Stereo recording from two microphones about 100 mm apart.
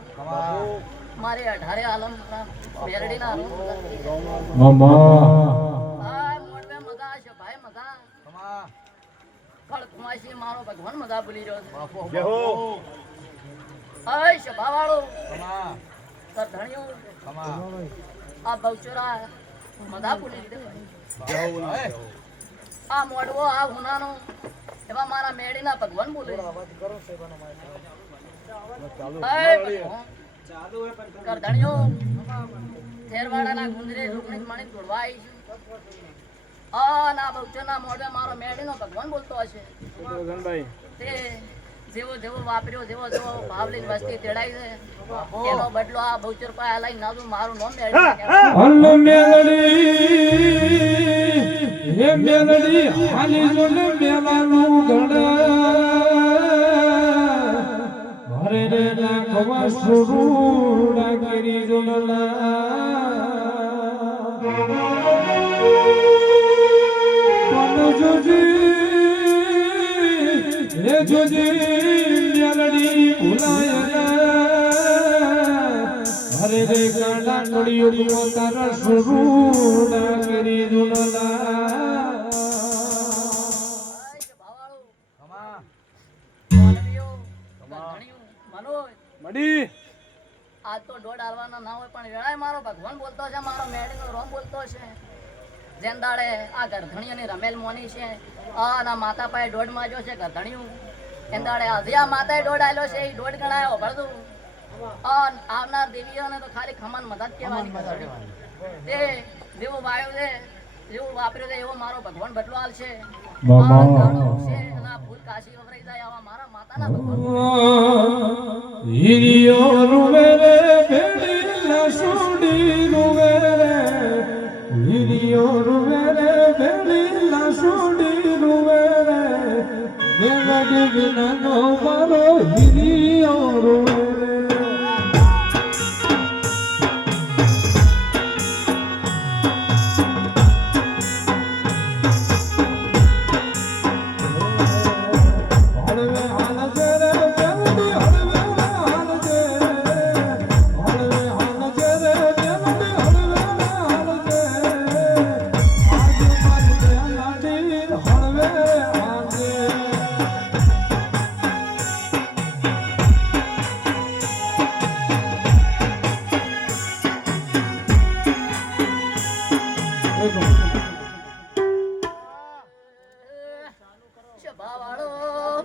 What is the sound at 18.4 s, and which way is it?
A man's voice, 20° left (ahead or behind).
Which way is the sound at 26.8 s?
5° left (ahead or behind).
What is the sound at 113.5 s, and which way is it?
Music, 15° left (ahead or behind).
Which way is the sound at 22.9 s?
20° left (ahead or behind).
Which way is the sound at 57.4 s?
15° left (ahead or behind).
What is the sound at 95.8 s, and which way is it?
A man's voice, 15° left (ahead or behind).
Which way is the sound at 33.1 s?
10° left (ahead or behind).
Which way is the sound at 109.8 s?
10° left (ahead or behind).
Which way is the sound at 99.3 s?
25° left (ahead or behind).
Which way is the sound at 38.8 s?
25° left (ahead or behind).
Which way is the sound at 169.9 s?
20° left (ahead or behind).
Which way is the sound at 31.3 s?
15° left (ahead or behind).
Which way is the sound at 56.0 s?
15° left (ahead or behind).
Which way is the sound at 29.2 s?
15° left (ahead or behind).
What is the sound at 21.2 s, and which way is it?
Speech, 10° left (ahead or behind).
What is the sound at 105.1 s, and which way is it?
A man's voice, 15° left (ahead or behind).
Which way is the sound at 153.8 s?
40° left (ahead or behind).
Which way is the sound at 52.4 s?
15° left (ahead or behind).